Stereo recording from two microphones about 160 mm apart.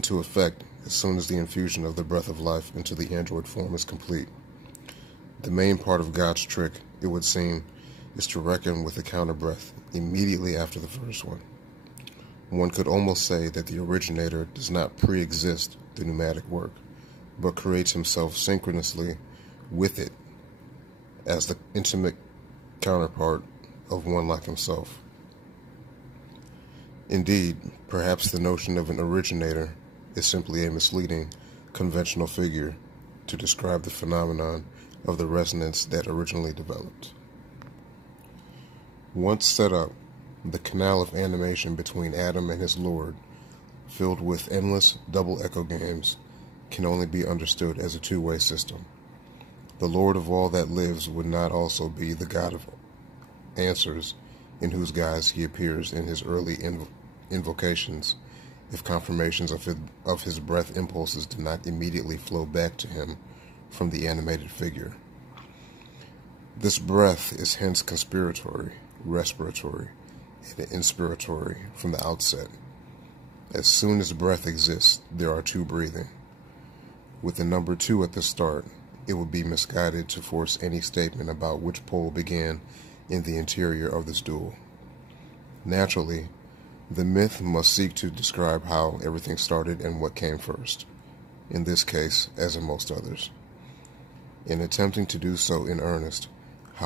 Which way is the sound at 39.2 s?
50° right (ahead or behind).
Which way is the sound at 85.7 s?
60° right (ahead or behind).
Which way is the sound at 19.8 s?
60° right (ahead or behind).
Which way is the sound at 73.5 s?
55° right (ahead or behind).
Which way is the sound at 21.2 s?
60° right (ahead or behind).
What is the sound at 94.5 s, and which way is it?
Speech, 55° right (ahead or behind).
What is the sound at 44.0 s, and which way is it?
Speech, 50° right (ahead or behind).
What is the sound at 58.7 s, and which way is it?
Speech, 55° right (ahead or behind).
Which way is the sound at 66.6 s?
55° right (ahead or behind).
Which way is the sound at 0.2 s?
55° right (ahead or behind).